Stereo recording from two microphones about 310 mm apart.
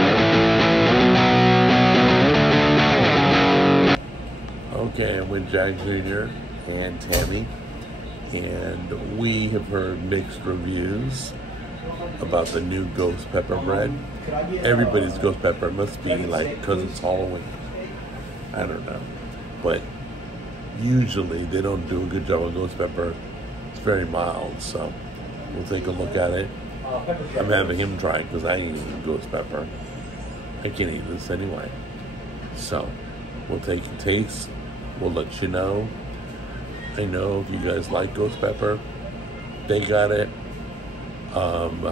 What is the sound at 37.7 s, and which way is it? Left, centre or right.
Speech, centre.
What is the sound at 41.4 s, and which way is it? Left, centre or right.
Speech, centre.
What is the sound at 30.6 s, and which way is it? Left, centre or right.
Speech, centre.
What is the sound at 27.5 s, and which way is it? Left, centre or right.
Speech, centre.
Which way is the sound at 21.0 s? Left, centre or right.
Centre.